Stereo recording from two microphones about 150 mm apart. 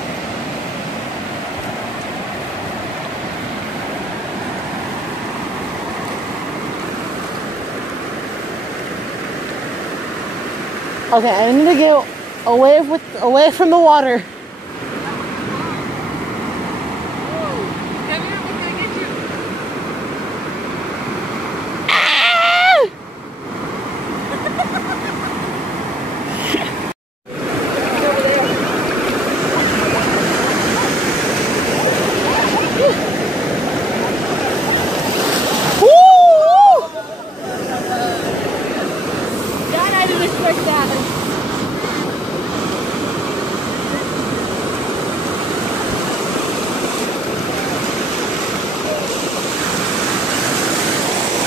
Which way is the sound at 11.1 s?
25° right (ahead or behind).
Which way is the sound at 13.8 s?
5° right (ahead or behind).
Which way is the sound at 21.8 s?
Centre (ahead or behind).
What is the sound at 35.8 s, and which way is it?
Splash, 10° right (ahead or behind).